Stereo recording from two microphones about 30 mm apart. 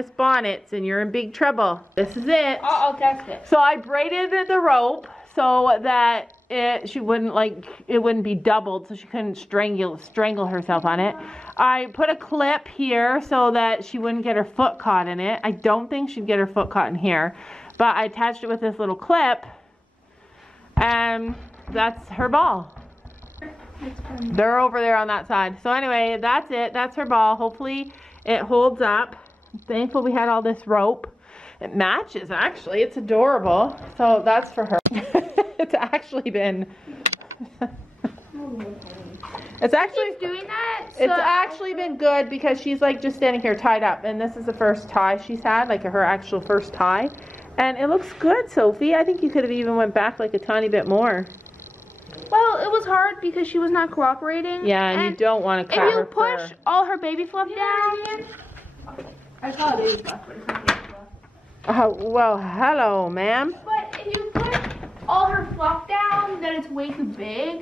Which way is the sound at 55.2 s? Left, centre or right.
Centre.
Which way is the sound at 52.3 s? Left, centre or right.
Left.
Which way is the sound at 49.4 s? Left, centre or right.
Left.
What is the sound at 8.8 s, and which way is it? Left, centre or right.
A woman's voice, centre.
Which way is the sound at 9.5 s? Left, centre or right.
Left.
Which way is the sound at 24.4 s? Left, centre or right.
Left.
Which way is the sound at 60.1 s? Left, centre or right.
Left.